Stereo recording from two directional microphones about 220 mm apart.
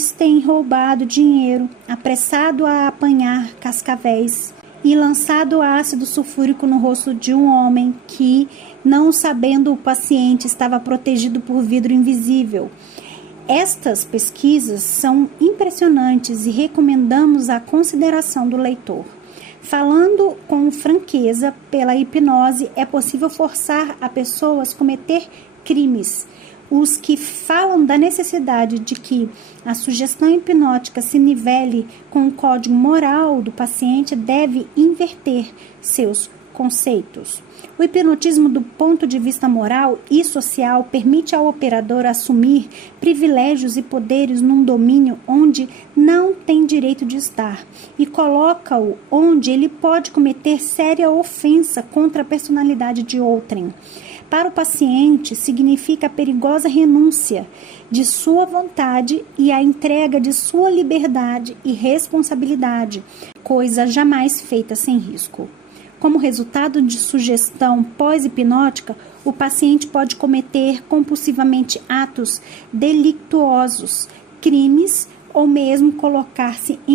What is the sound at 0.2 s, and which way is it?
Speech, 40° right (ahead or behind).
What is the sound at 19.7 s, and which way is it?
A woman's voice, 35° right (ahead or behind).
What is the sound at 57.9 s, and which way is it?
A woman's voice, 35° right (ahead or behind).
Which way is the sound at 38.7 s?
40° right (ahead or behind).